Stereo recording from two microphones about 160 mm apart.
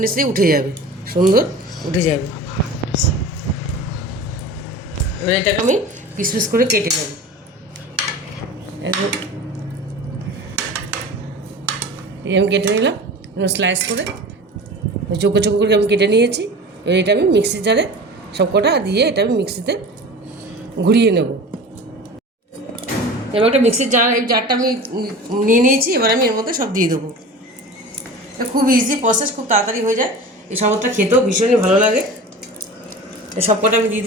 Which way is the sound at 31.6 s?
5° right (ahead or behind).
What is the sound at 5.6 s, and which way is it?
Speech, 55° right (ahead or behind).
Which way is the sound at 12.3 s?
90° right.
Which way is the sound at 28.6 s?
60° right (ahead or behind).